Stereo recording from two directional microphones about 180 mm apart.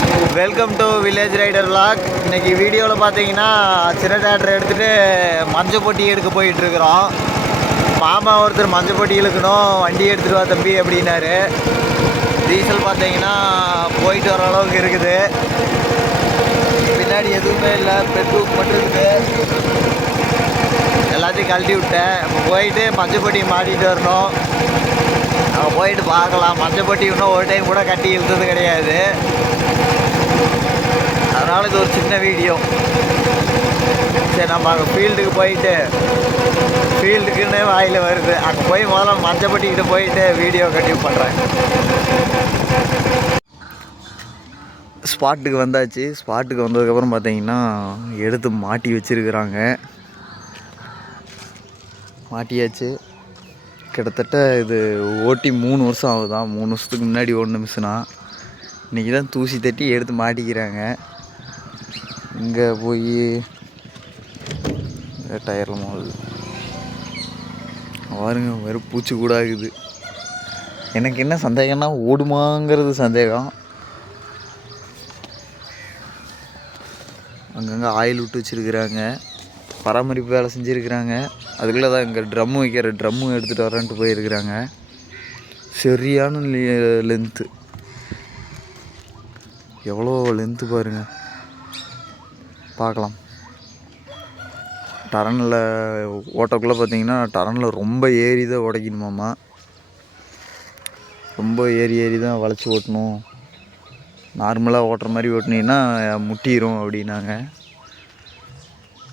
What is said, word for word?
Welcome to village rider vlog. இன்றைக்கி வீடியோவில் பார்த்தீங்கன்னா சின்ன டிராக்டர் எடுத்துகிட்டு மஞ்சள் பொட்டி எடுக்க போயிட்டுருக்குறோம். மாமா ஒருத்தர் மஞ்சள் பொட்டி இழுக்கணும், வண்டி எடுத்துகிட்டு வா தம்பி அப்படின்னாரு. டீசல் பார்த்தீங்கன்னா போயிட்டு வர அளவுக்கு இருக்குது. பின்னாடி எதுவுமே இல்லை, பெட்ரோல் மட்டும் இருக்குது. எல்லாத்தையும் கழட்டி விட்டேன். இப்போ போயிட்டு மஞ்சள் பொட்டி மாட்டிகிட்டு வரணும். நம்ம போயிட்டு பார்க்கலாம். மஞ்சள் பொட்டி இன்னும் ஒரு டைம் கூட கட்டி இழுத்தது கிடையாது. அதனால் இது ஒரு சின்ன வீடியோ. சரி, நம்ம அங்கே ஃபீல்டுக்கு போயிட்டு, ஃபீல்டுக்குன்னே வாயில் வருது, அங்கே போய் முதல்ல மஞ்சள் பொட்டிக்கிட்ட போயிட்டு வீடியோ கண்டினியூ பண்ணுறேன். ஸ்பாட்டுக்கு வந்தாச்சு. ஸ்பாட்டுக்கு வந்ததுக்கப்புறம் பார்த்தீங்கன்னா எடுத்து மாட்டி வச்சுருக்குறாங்க. மாட்டியாச்சு. கிட்டத்தட்ட இது ஓட்டி மூணு வருஷம் ஆகுதான். மூணு வருஷத்துக்கு முன்னாடி ஓடின மிஷினா. இன்றைக்கி தான் தூசி தட்டி எடுத்து மாட்டிக்கிறாங்க. இங்கே போய் டயரில் மாவுது பாருங்க, வெறும் பூச்சி கூட ஆகுது. எனக்கு என்ன சந்தேகம்னா ஓடுமாங்கிறது சந்தேகம். அங்கங்கே ஆயில் விட்டு வச்சுருக்குறாங்க, பராமரிப்பு வேலை செஞ்சுருக்குறாங்க. அதுக்குள்ளே தான் இங்கே ட்ரம்மு வைக்கிற ட்ரம்மு எடுத்துகிட்டு வரேன்ட்டு போயிருக்கிறாங்க. சரியான லென்த்து, எவ்வளோ லென்த்து பாருங்கள். பார்க்கலாம். டரனில் ஓட்டக்குள்ளே பார்த்தீங்கன்னா டரனில் ரொம்ப ஏறி தான் உடைக்கணுமாம்மா. ரொம்ப ஏறி ஏறி தான் வளைச்சி ஓட்டணும். நார்மலாக ஓட்டுற மாதிரி ஓட்டினீங்கன்னா முட்டிடும் அப்படின்னாங்க.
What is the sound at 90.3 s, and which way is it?
Speech, 15° left (ahead or behind).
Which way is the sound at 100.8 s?
20° left (ahead or behind).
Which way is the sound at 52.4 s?
5° left (ahead or behind).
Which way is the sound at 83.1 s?
20° left (ahead or behind).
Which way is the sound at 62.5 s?
20° left (ahead or behind).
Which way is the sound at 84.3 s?
Centre (ahead or behind).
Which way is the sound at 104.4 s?
5° right (ahead or behind).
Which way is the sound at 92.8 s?
20° left (ahead or behind).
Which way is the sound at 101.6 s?
5° right (ahead or behind).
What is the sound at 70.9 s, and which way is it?
Speech, 15° left (ahead or behind).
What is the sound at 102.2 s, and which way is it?
Speech, 20° right (ahead or behind).